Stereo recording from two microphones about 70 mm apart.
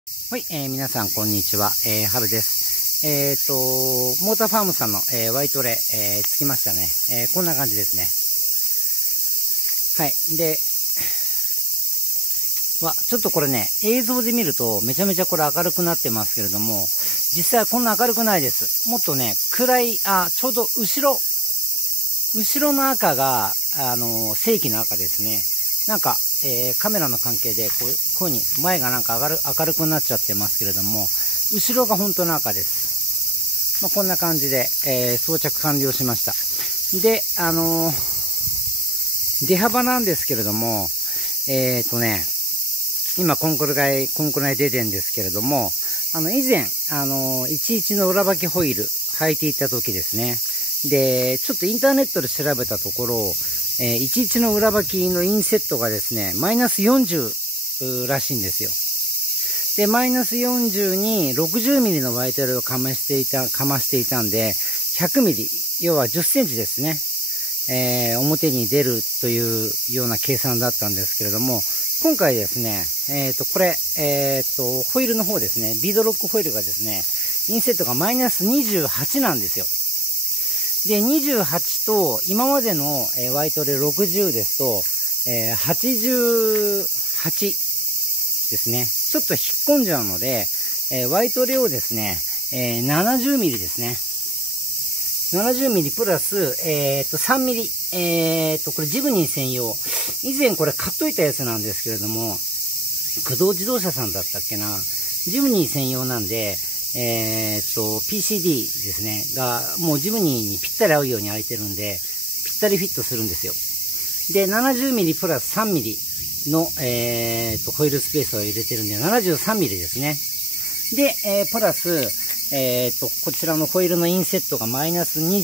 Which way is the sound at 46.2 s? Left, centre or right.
Right.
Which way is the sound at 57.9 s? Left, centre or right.
Centre.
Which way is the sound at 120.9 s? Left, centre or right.
Right.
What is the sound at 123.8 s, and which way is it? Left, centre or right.
Speech, centre.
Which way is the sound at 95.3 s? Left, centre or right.
Centre.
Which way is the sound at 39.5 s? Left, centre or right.
Centre.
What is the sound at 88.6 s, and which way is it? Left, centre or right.
Cricket, centre.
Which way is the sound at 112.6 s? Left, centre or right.
Centre.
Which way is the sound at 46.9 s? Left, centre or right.
Centre.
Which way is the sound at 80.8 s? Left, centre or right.
Centre.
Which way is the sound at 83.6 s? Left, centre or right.
Centre.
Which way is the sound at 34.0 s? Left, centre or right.
Centre.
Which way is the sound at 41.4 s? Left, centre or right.
Centre.